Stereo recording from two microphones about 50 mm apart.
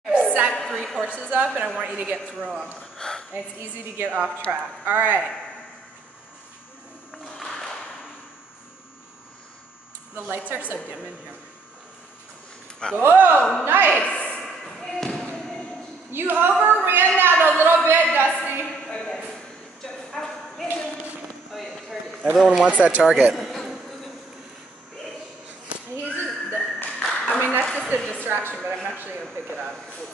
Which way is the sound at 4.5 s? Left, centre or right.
Right.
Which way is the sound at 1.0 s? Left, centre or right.
Left.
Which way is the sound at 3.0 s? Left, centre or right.
Centre.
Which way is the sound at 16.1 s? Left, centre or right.
Right.